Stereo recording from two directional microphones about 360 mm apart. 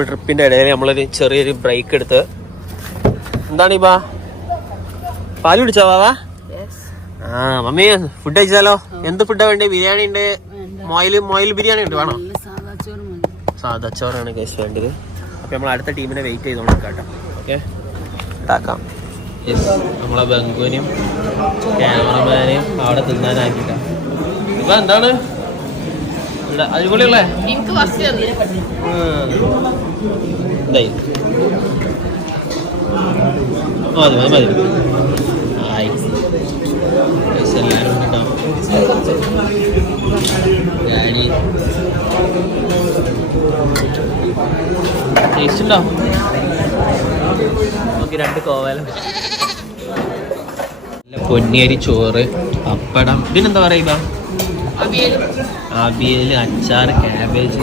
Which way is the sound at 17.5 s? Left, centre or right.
Centre.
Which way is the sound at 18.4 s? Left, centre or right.
Centre.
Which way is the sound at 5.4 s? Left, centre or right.
Centre.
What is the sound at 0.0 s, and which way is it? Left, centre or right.
Speech, centre.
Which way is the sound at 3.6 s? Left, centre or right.
Centre.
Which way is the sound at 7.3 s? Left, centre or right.
Centre.